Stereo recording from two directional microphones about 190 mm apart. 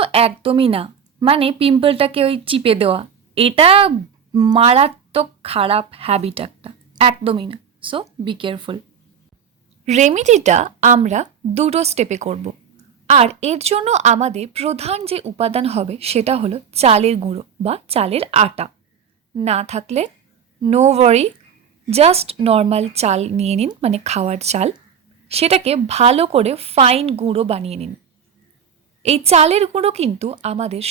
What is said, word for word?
একদমই না, মানে পিম্পলটাকে ওই চিপে দেওয়া, এটা মারাত্মক খারাপ হ্যাবিট একটা, একদমই না। So be careful. রেমিডিটা আমরা দুটো স্টেপে করব, আর এর জন্য আমাদের প্রধান যে উপাদান হবে সেটা হলো চালের গুঁড়ো বা চালের আটা। না থাকলে নো ওয়ারি, জাস্ট নর্মাল চাল নিয়ে নিন, মানে খাওয়ার চাল, সেটাকে ভালো করে ফাইন গুঁড়ো বানিয়ে নিন। এই চালের গুঁড়ো কিন্তু আমাদের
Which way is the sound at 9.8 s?
35° right (ahead or behind).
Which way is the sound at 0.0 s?
30° right (ahead or behind).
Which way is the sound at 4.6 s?
30° right (ahead or behind).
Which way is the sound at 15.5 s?
35° right (ahead or behind).